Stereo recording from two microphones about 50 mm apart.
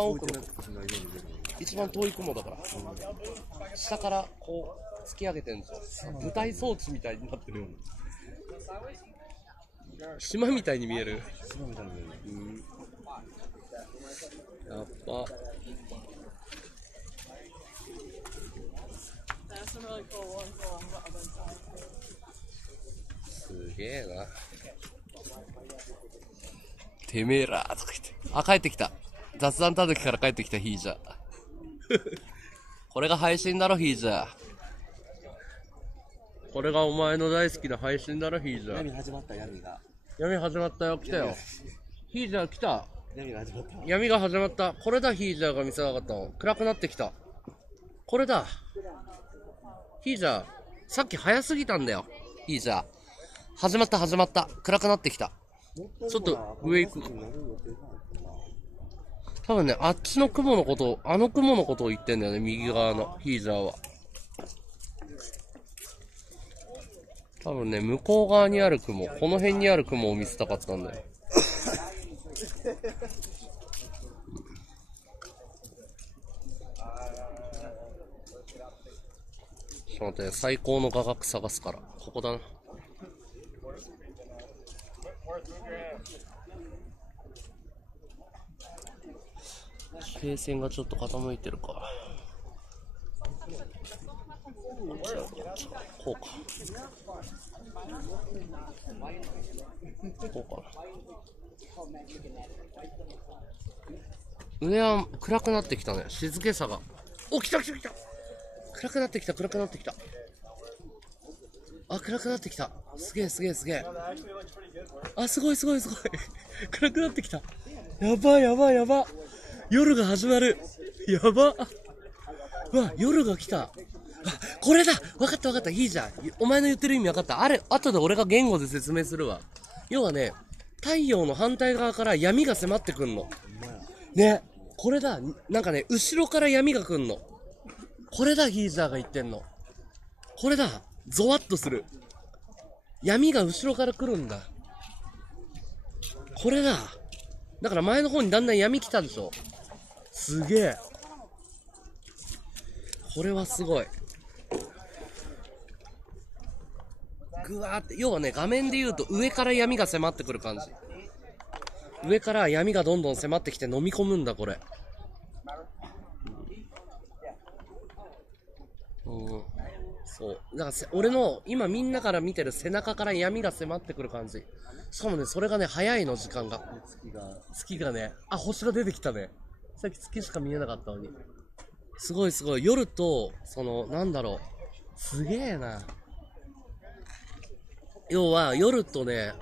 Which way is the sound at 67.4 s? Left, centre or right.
Centre.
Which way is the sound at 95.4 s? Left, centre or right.
Centre.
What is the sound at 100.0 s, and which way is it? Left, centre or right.
Speech, right.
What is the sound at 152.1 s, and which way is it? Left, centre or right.
Drip, left.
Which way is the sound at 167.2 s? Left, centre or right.
Right.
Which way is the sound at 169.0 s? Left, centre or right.
Centre.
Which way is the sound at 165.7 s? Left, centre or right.
Left.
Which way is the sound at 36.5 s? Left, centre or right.
Centre.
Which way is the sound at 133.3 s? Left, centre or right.
Right.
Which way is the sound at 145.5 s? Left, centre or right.
Right.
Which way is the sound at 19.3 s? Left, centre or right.
Centre.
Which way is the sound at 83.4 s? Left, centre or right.
Centre.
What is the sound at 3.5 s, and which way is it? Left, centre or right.
Speech, right.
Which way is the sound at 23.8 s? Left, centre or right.
Centre.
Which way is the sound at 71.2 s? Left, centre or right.
Right.